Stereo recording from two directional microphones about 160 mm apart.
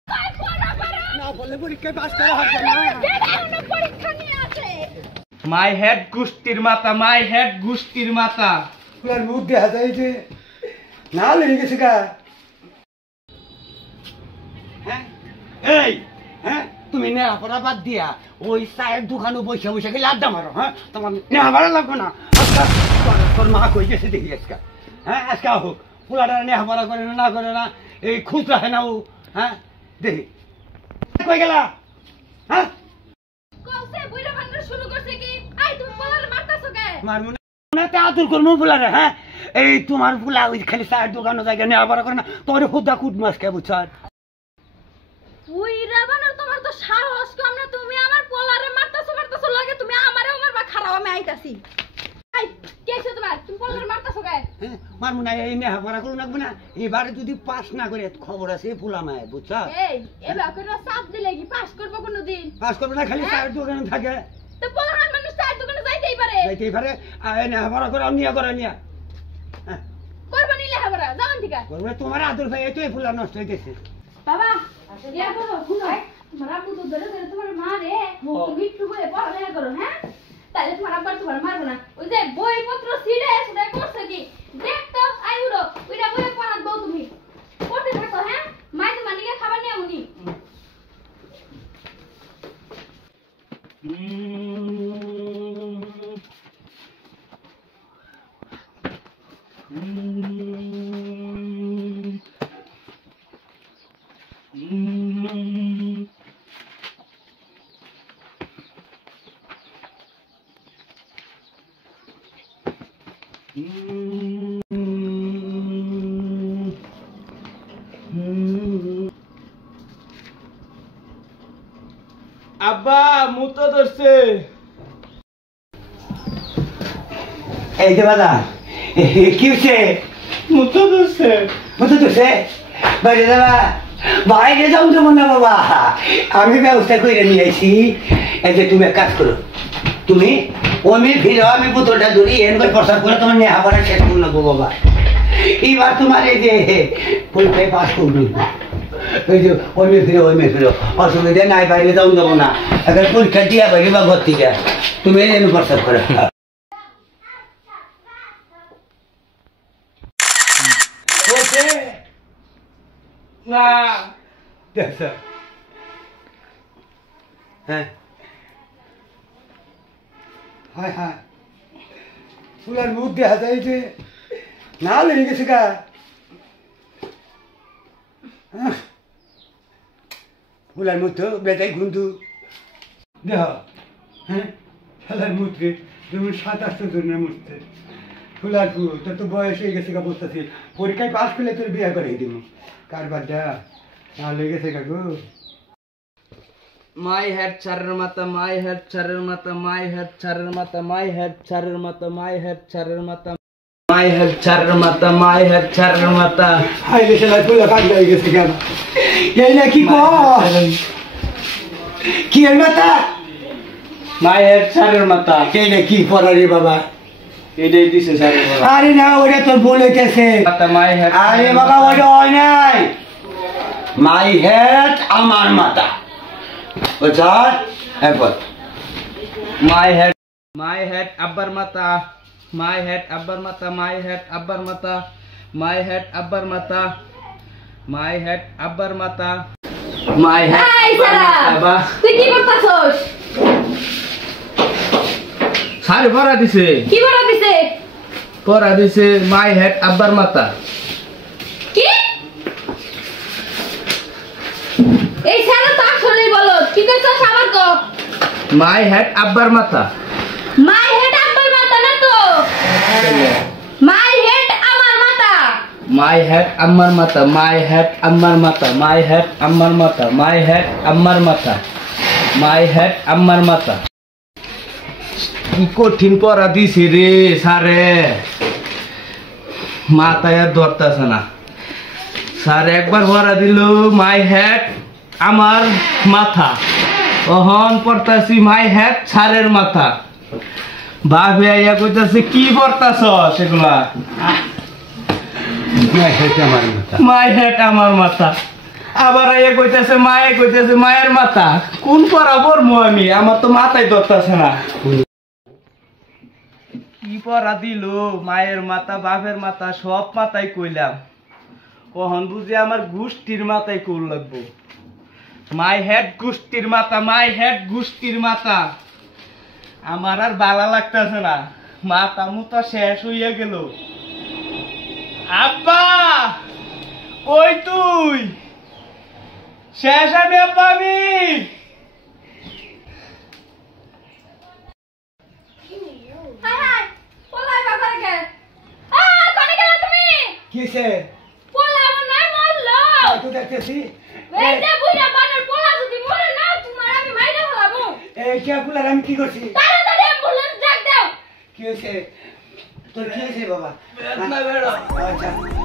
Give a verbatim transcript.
My head গুষ্টির মাথা my head গুষ্টির মাথা রূপ দেখা যায় যে না লেগে গেছে গা। হ্যাঁ এই হ্যাঁ তুমি নেওয়া পড়া বাদ দিয়া ওই চায়ের দোকানে বসে বসে গেলে আড্ডা মারো। হ্যাঁ তোমার নেওয়া ভালো লাগবে না। আজকা তোর মা কই গেছে দেখি আজকা। হ্যাঁ আজকা হোক পোলাটা নেওয়া পড়া করে না না করে না এই খুঁজ রাখে না ও। হ্যাঁ দেখি কই গেলা। হ্যাঁ আদর করবো পোলারে। হ্যাঁ এই তোমার পোলা ওই খালি চায়ের দোকানে জায়গা নেওয়া পড়া করে না তোমার খুদা কুট মাছ খাই বুঝছো। তোমার তো সাহস কম না তুমি আমার পোলারে মারতাছো মারতাছো লাগে তুমি আমারে মারবা খারাপ আমি আইতাছি। আই কেছে তোমার তুমি পোলারে মারতাছো গায়। হ্যাঁ মারমু না এই নেহা পড়া করু নাকব না এবারে যদি পাস না করে খবর আছে পোলা মায় বুঝছো। এই এবা করে চাপ দিলে কি পাস করব কোন দিন পাস করব না খালি চায়ের দোকানে থাকে তো পোলার মানুষ চায়ের দোকানে যাইতেই পারে যাইতেই পারে এই নেহা পড়া করে নিয়া করে নিয়া করবা নি নেহা পড়া যাও ঠিক আছে করবে তোমার আদর ভাই এই তো এই পোলা নষ্ট হইতেছে বাবা ইয়া করো শুনো তোমার আপু তো ধরে ধরে তোমার মা রে তুমি একটু বলে পড়ালেখা করো। হ্যাঁ তাহলে তোমার আব্বা তোমার মারবে না। ওই যে বইপত্র ছিঁড়ে সেটা করছে কি দেখতো আই উড়ো ওইটা বই পড়াবো তুমি পড়তে থাকো। হ্যাঁ মাই তোমার নিয়ে খাবার নিয়ে উনি আব্বা মুতো ধরছে। এই যে বাদা কি হচ্ছে মুতো ধরছে মুতো ধরছে বাইরে যাবা বাইরে যাও যেমন না বাবা আমি ব্যবস্থা করে নিয়ে আসি। এই যে তুমি এক কাজ করো তুমি ওমি ফিরো আমি বোতলটা ধরি এন করে প্রসাদ করে তোমার নেহা পড়া শেষ করে নেবো বাবা। এবার তোমার এই যে পরীক্ষায় পাস করবো ওই যে ওইমে ফিরো ওইমে ফিরো অসুবিধা নাই বাইরে যাও যাবো না এখন পরীক্ষা দিয়া বাইরে বা ঘর থেকে তুমি এনে প্রসাদ করে। না হ্যাঁ হ্যাঁ হ্যাঁ পুরার মুখ দেখা যায় যে না লেগে গেছে গা। ফুলার মতো বেটাই কিন্তু দেহ হ্যাঁ খেলার মধ্যে যেমন সাত আটশো জনের মধ্যে ফুলার ফুল তোর তো বয়স হয়ে গেছে গা বসতেছি পরীক্ষায় পাস করলে তোর বিয়ে করে দিব কারবার যা তাহলে গেছে কাকু মাই হেড চারের মাথা মাই হেড চারের মাথা মাই হেড চারের মাথা মাই হেড চারের মাথা মাই হেড চারের মাথা মাই হেড চারের মাথা মাই হেড চারের মাথা হাইলে সেলাই ফুলা কাজ হয়ে গেছে কেন এই না কি কর কি এর মাথা মাই হেড চারের মাথা এই না কি পড়ারে বাবা এটাই দিছে চারের মাথা আরে না ওটা তো ভুল হইতেছে মাথা মাই হেড আরে বাবা ওটা হয় নাই মাই হেড আমার মাথা বুঝছ এরপর মাই হেড মাই হেড আব্বার মাথা মাই হেড আব্বার মাথা মাই হেড আব্বার মাথা মাই হেড আব্বার মাথা মাই হেড আব্বার মাথা মাই হেড এই সারা তুই কি করতাছস সারে পড়া দিছে কি পড়া দিছে পড়া দিছে মাই হেড আব্বার মাথা কি এই সারা তা শুনে বলো কি কইছস আবার কো মাই হেড আব্বার মাথা মাই হেড আব্বার মাথা না তো মাই হেড আমার মাথা মাই হেড আমার মাথা মাই হেড আমার মাথা মাই হেড আমার মাথা মাই হেড আমার মাথা মাই হেড আমার মাথা কি কঠিন পড়া দিছি রে সারে মাথায় ধরতাছে না স্যার একবার পড়া দিল মাই হেড আমার মাথা ওহন পড়তাছি মাই হেড ছারের মাথা বাপে আইয়া কইতাছে কি পড়তাছ সেগুলা মাই হেড আমার মাথা মাই হেড আমার মাথা আবার আইয়া কইতাছে মায়ে কইতাছে মায়ের মাথা কোন পড়া পড়মু আমি আমার তো মাথায় ধরতাছে না কি পড়া দিল মায়ের মাথা বাপের মাথা সব মাথায় কইলাম ওহন বুঝি আমার গুষ্টির মাথায় কোল লাগবো মাই হেড গুষ্টির মাথা মাই হেড গুষ্টির মাথা আমার আর ভালো লাগতেছে না মাথা মুতা শেষ হইয়া গেল আব্বা কই তুই শেষ আমি আব্বা আমি কিসে পোলা মনে মরলো তুই দেখতেছি এই যে বুইরা বানর পোলা যদি মরে না তোমার আমি মাইরা ফেলাবো এই কি আপুলা আমি কি করছি তাড়াতাড়ি অ্যাম্বুলেন্স ডাক দাও কি হইছে তোর কি হইছে বাবা বেদনা বেড়ো আচ্ছা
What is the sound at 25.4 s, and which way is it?
A man's voice, 10° right (ahead or behind).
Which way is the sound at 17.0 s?
30° left (ahead or behind).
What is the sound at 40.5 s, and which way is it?
A man's voice, 25° left (ahead or behind).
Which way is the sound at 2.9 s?
35° left (ahead or behind).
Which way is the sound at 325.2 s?
Centre (ahead or behind).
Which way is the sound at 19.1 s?
20° left (ahead or behind).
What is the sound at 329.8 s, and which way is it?
Speech, 5° left (ahead or behind).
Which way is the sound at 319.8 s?
5° right (ahead or behind).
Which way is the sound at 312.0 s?
10° left (ahead or behind).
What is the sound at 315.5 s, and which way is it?
Speech, 5° left (ahead or behind).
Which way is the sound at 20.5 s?
20° left (ahead or behind).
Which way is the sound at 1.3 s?
20° left (ahead or behind).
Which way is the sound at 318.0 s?
Centre (ahead or behind).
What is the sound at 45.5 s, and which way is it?
A man's voice, 15° left (ahead or behind).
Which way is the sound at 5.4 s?
5° left (ahead or behind).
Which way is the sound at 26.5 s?
10° left (ahead or behind).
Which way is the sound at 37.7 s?
35° left (ahead or behind).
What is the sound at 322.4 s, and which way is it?
Speech, 10° right (ahead or behind).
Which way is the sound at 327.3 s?
Centre (ahead or behind).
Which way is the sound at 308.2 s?
10° left (ahead or behind).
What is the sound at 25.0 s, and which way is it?
A man's voice, 10° left (ahead or behind).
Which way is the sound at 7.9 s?
Centre (ahead or behind).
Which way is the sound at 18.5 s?
5° left (ahead or behind).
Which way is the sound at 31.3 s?
Centre (ahead or behind).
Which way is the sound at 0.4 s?
45° left (ahead or behind).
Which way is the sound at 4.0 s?
35° right (ahead or behind).